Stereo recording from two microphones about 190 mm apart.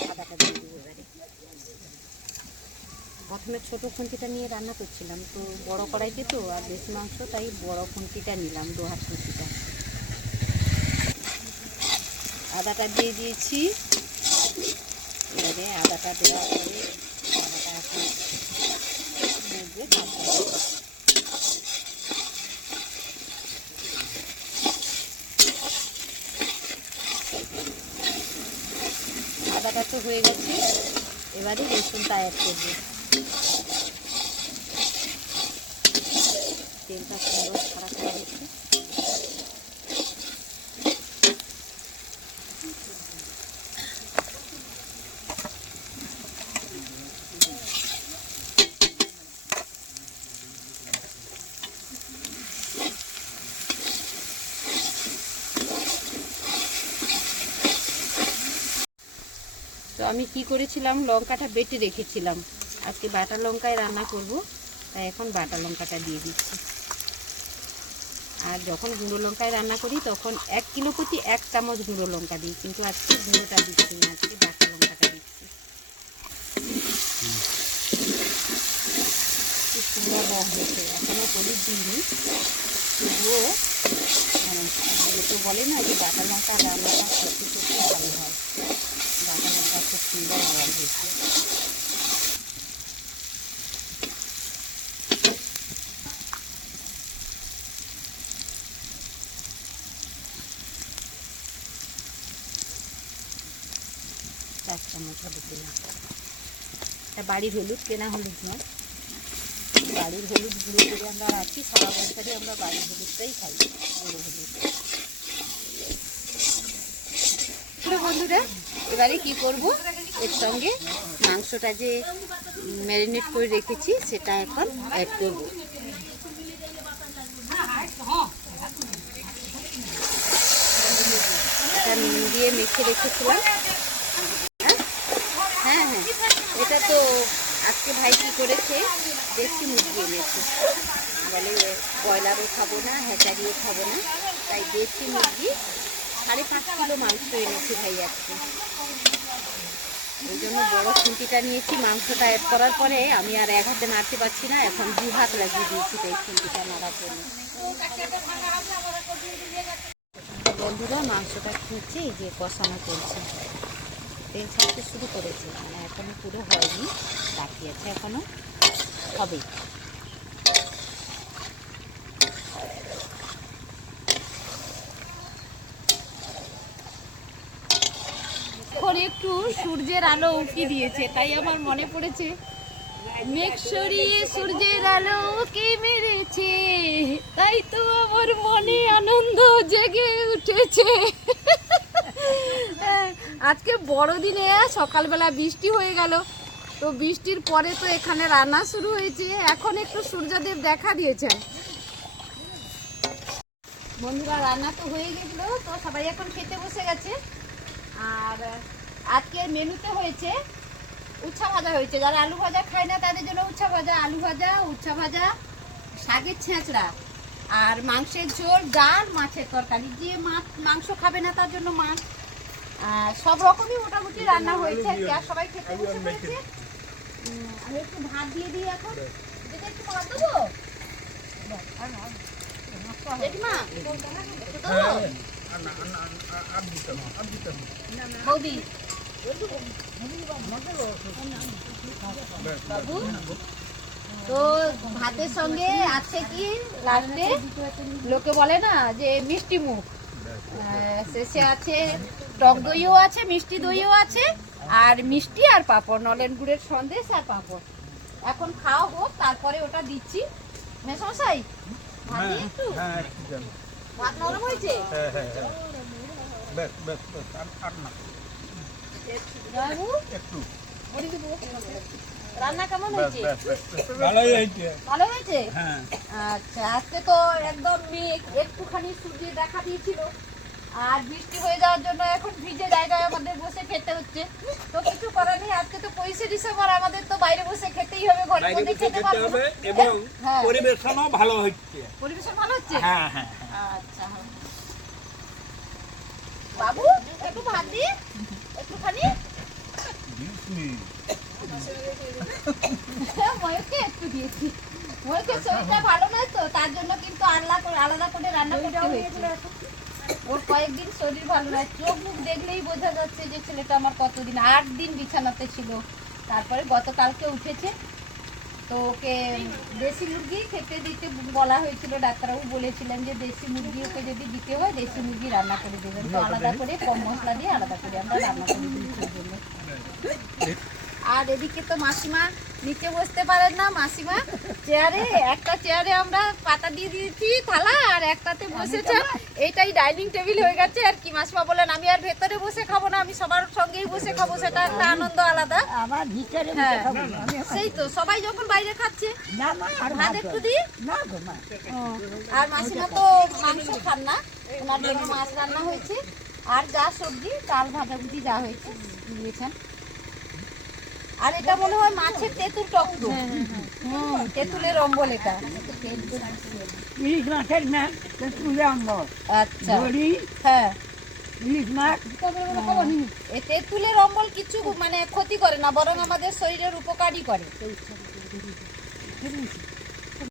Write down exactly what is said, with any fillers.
আদাটা দিয়ে দেবো এবারে। প্রথমে ছোটো খুন্তিটা নিয়ে রান্না করছিলাম, তো বড় কড়াইতে তো আর বেশি মাংস, তাই বড় খুন্তিটা নিলাম, দু হাত খুন্তিটা। আদাটা দিয়ে দিয়েছি। এবারে আদাটা দেওয়ার পরে আদাটা এখন দিয়ে আদাটা তো হয়ে গেছে। এবারে রসুনটা অ্যাড করব। তেলটা সুন্দর ছাড়া ছাড়া হচ্ছে। তো আমি কি করেছিলাম, লঙ্কাটা বেটে রেখেছিলাম, আজকে বাটা লঙ্কায় রান্না করব, তাই এখন বাটা লঙ্কাটা দিয়ে দিচ্ছি। আর যখন গুঁড়ো লঙ্কায় রান্না করি তখন এক কিলো প্রতি এক চামচ গুঁড়ো লঙ্কা দিই, কিন্তু আজকে গুঁড়োটা দিচ্ছি না, আজকে বাটা লঙ্কাটা দিচ্ছি। খুব সুন্দর রং হয়েছে, এখনও হলুদ দিইনি, তবুও তো বলে না যে বাটা লঙ্কা রান্নাটা সত্যি সত্যি ভালো হয়। বাটা লঙ্কা খুব সুন্দর রং হয়েছে। এক চামচ হলুদ দিলাম, এটা বাড়ির হলুদ, কেনা হলুদ নয়। বাড়ির হলুদ গুঁড়ো করে আমরা রাখি, সারা বছরই আমরা বাড়ির হলুদটাই খাই, গুঁড়ো হলুদ। বন্ধুরা এবারে কি করব, এর সঙ্গে মাংসটা যে ম্যারিনেট করে রেখেছি সেটা এখন অ্যাড করব। এটা নুন দিয়ে মেখে রেখেছিলাম। হ্যাঁ হ্যাঁ এটা তো আজকে ভাই কি করেছে, দেশি মুরগি এনেছে। বলে ব্রয়লারও খাবো না, হ্যাচারিও খাবো না, তাই দেশি মুরগি সাড়ে পাঁচ কিলো মাংস এনেছি ভাই আজকে। ওই জন্য বড় খুন্তিটা নিয়েছি। মাংসটা অ্যাড করার পরে আমি আর এক হাতে নাড়তে পারছি না, এখন দু হাত লাগিয়ে দিয়েছি তাই খুন্তিটা নাড়ার জন্য। বন্ধুরা মাংসটা খুঁজছে, এই যে কষানো চলছে, তেল ছাড়তে শুরু করেছে, মানে এখনো পুরো হয়নি, বাকি আছে, এখনো হবে। এখন একটু সূর্যের আলো উকি দিয়েছে, তাই আমার মনে পড়েছে, মেঘ সরিয়ে সূর্যের আলো উকি মেরেছে, তাই তো আমার মনে আনন্দ জেগে উঠেছে। আজকে বড়দিনে সকালবেলা বৃষ্টি হয়ে গেল, তো বৃষ্টির পরে তো এখানে রান্না শুরু হয়েছে, এখন একটু সূর্যদেব দেখা দিয়েছেন। বন্ধুরা রান্না তো হয়ে গেছিলো, তো সবাই এখন খেতে বসে গেছে। আর আজকের মেনুতে হয়েছে উচ্ছা ভাজা হয়েছে। যারা আলু ভাজা খায় না তাদের জন্য উচ্ছা ভাজা, আলু ভাজা, উচ্ছা ভাজা, শাকের ছেঁচড়া, আর মাংসের ঝোল, ডাল, মাছের তরকারি। যে মাছ মাংস খাবে না তার জন্য মাছ। সব রকমই মোটামুটি রান্না হয়েছে আর সবাই খেতে বসে পড়েছে। আমি একটু ভাত দিয়ে দিই এখন। দিদি একটু ভাত দেবো? বৌদি বাবু, তো ভাতের সঙ্গে আছে কি লাস্টে লোকে বলে না যে মিষ্টি মুখ, শেষে আছে টক দইও আছে, মিষ্টি দইও আছে, আর মিষ্টি আর পাঁপড়, নলেন গুড়ের সন্দেশ আর পাঁপড়। এখন খাওয়া হোক, তারপরে ওটা দিচ্ছি। মেসমশাই ভাত দিয়ে একটু ভাত নরম হয়েছে। রান্না কেমন হয়েছে? ভালো হয়েছে। আচ্ছা, আজকে তো একদম মেঘ, একটুখানি সূর্যের দেখা দিয়েছিল আর বৃষ্টি হয়ে যাওয়ার জন্য এখন ভিজে জায়গায় আমাদের বসে খেতে হচ্ছে। তো কিছু করার নেই, আজকে তো পঁচিশে ডিসেম্বর, আমাদের তো বাইরে বসে খেতেই হবে, ঘরের মধ্যে খেতে পারবো না। এবং পরিবেশনও ভালো হচ্ছে। পরিবেশন ভালো হচ্ছে। হ্যাঁ হ্যাঁ। আচ্ছা বাবু একটু ভাত দিয়ে একটুখানি ময়ূরকে একটু দিয়েছি। ময়ূরকে শরীরটা ভালো নয় তো, তার জন্য কিন্তু আলাদা আলাদা করে রান্না করতে হয়েছে। ওর কয়েকদিন শরীর ভালো নয়, চোখ মুখ দেখলেই বোঝা যাচ্ছে যে ছেলেটা আমার কতদিন, আট দিন বিছানাতে ছিল। তারপরে গতকালকে উঠেছে, তো ওকে দেশি মুরগি খেতে দিতে বলা হয়েছিল। ডাক্তারবাবু বলেছিলেন যে দেশি মুরগি ওকে যদি দিতে হয় দেশি মুরগি রান্না করে দেবেন। তো আলাদা করে কম মশলা দিয়ে আলাদা করে আমরা রান্না করে দিয়েছি জন্য। আর এদিকে তো মাসিমা নিচে বসতে পারেন না, মাসিমা চেয়ারে, একটা চেয়ারে আমরা পাতা দিয়ে দিয়েছি থালা, আর একটাতে বসেছে। এইটাই ডাইনিং টেবিল হয়ে গেছে আর কি। মাসিমা বলেন আমি আর ভেতরে বসে খাবো না, আমি সবার সঙ্গেই বসে খাবো, সেটা একটা আনন্দ আলাদা। আমার ভিতরে সেই তো সবাই যখন বাইরে খাচ্ছে ভাত একটু দিই না। আর মাসিমা তো মাংস খান না, ওনার জন্য মাছ রান্না হয়েছে, আর যা সবজি চাল ভাজাভুজি যা হয়েছে দিয়েছেন। আর এটা মনে হয় মাছের তেঁতুল টক, হুম তেঁতুলের অম্বল এটা। ইলিশ মাছের না তেঁতুলের অম্বল। আচ্ছা হ্যাঁ, ইলিশ মাছ এই তেঁতুলের অম্বল কিছু মানে ক্ষতি করে না, বরং আমাদের শরীরের উপকারই করে।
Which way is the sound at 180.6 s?
40° right (ahead or behind).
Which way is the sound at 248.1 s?
45° right (ahead or behind).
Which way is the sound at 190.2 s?
20° left (ahead or behind).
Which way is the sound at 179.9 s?
20° right (ahead or behind).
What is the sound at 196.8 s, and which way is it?
A woman's voice, 25° left (ahead or behind).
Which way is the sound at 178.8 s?
15° left (ahead or behind).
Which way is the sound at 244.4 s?
5° left (ahead or behind).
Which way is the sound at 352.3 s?
15° right (ahead or behind).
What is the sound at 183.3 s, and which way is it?
Speech, 25° right (ahead or behind).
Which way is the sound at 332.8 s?
10° right (ahead or behind).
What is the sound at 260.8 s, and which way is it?
Speech, centre (ahead or behind).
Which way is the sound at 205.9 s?
10° right (ahead or behind).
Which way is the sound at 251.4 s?
50° right (ahead or behind).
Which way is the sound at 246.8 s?
30° right (ahead or behind).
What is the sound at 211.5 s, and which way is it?
A woman's voice, 25° right (ahead or behind).